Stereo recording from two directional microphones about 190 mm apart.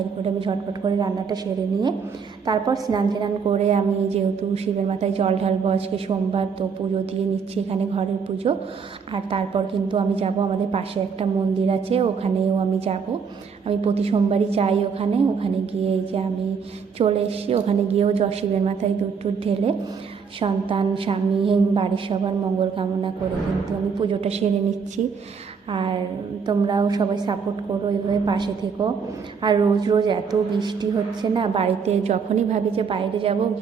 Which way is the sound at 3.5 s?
35° right (ahead or behind).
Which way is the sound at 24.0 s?
30° right (ahead or behind).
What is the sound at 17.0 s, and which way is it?
A woman's voice, 30° right (ahead or behind).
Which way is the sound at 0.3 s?
25° right (ahead or behind).